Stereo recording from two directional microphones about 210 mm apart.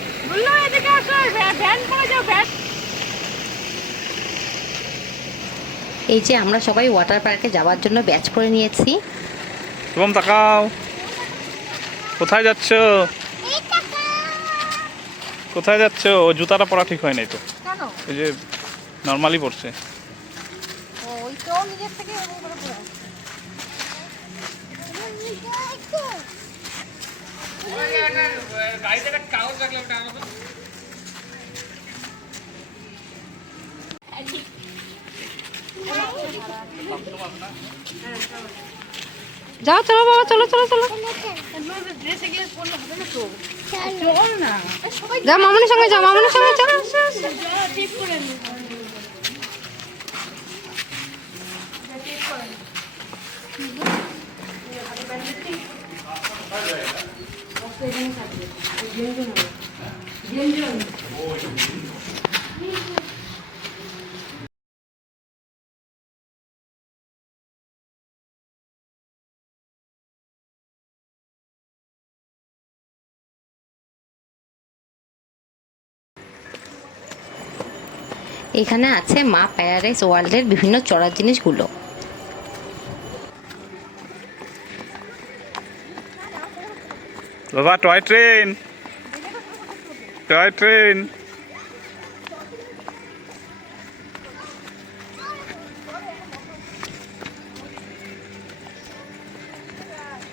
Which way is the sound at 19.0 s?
Centre (ahead or behind).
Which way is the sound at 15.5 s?
Centre (ahead or behind).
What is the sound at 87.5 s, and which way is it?
Speech, 10° right (ahead or behind).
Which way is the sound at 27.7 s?
20° right (ahead or behind).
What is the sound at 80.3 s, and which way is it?
Speech, 45° left (ahead or behind).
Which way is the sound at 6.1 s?
45° left (ahead or behind).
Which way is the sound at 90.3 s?
10° right (ahead or behind).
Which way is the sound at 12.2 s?
Centre (ahead or behind).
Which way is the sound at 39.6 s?
Centre (ahead or behind).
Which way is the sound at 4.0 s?
40° right (ahead or behind).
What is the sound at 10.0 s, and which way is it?
Speech, 5° right (ahead or behind).